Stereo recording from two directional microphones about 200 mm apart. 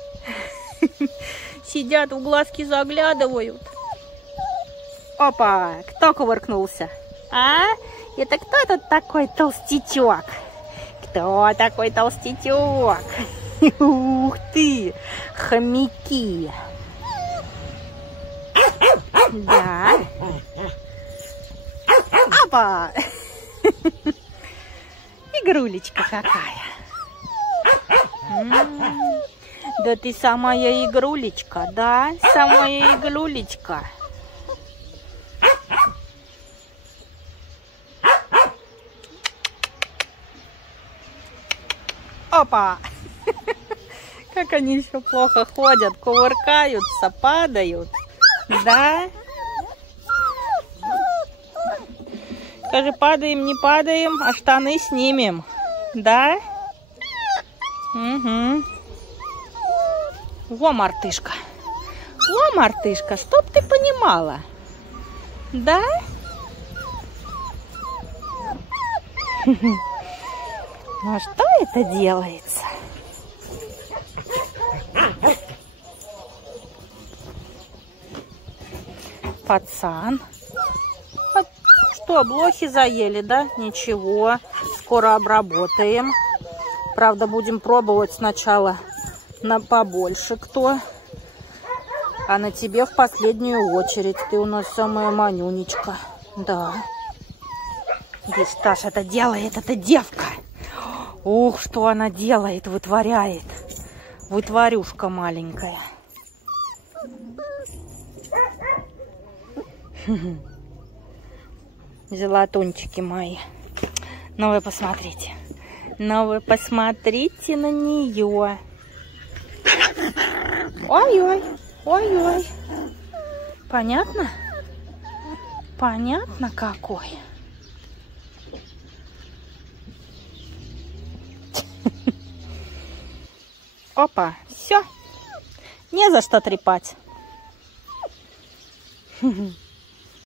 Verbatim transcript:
Сидят, в глазки заглядывают. Опа, кто кувыркнулся? А? Это кто тут такой толстячок? Кто такой толстячок? Ух ты, хомяки. Да. Опа! Игрулечка какая. М-м-м. Да ты самая игрулечка, да? Самая игрулечка. Опа! Как они еще плохо ходят, кувыркаются, падают. Да? Скажи, падаем, не падаем, а штаны снимем. Да? Угу. Во, мартышка. Во, мартышка, чтоб ты понимала. Да? Ну, а что это делается? Пацан. А что, блохи заели, да? Ничего, скоро обработаем. Правда, будем пробовать сначала на побольше кто. А на тебе в последнюю очередь. Ты у нас самая манюнечка. Да. Здесь что ж это делает, эта девка? Ух, что она делает, вытворяет. Вытворюшка маленькая. Золотунчики мои. Ну вы посмотрите. Ну вы посмотрите на нее. Ой-ой, ой-ой. Понятно? Понятно какой? Опа, все. Не за что трепать.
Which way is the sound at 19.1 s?
55° right (ahead or behind).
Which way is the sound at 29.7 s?
20° left (ahead or behind).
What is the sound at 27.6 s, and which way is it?
Dog, 45° right (ahead or behind).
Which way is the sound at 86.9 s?
20° left (ahead or behind).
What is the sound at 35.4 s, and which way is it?
Dog, 50° right (ahead or behind).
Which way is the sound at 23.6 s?
20° left (ahead or behind).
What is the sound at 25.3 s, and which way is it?
Speech, 5° left (ahead or behind).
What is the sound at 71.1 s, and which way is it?
Speech, 10° right (ahead or behind).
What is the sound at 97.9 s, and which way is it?
Dog, 50° left (ahead or behind).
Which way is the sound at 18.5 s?
35° right (ahead or behind).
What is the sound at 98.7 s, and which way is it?
Speech, centre (ahead or behind).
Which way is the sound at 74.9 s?
45° right (ahead or behind).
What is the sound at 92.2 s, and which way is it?
Speech, 15° left (ahead or behind).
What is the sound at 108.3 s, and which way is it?
Dog, 45° left (ahead or behind).